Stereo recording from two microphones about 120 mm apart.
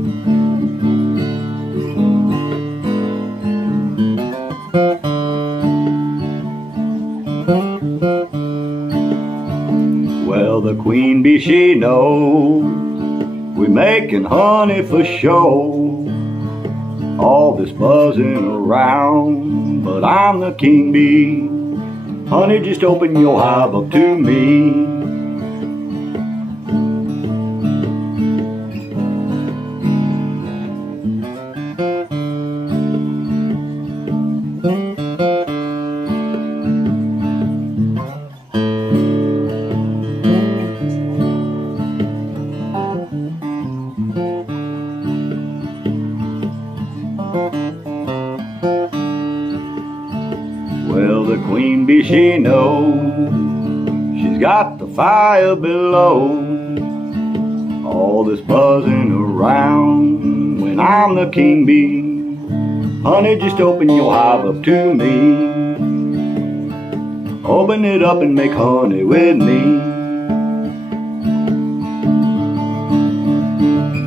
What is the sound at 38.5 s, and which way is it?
Music, 40° right (ahead or behind).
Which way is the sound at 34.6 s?
40° right (ahead or behind).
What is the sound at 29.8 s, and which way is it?
Music, 40° right (ahead or behind).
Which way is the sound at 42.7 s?
40° right (ahead or behind).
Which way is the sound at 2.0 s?
40° right (ahead or behind).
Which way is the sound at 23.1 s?
35° right (ahead or behind).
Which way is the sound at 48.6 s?
40° right (ahead or behind).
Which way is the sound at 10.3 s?
5° right (ahead or behind).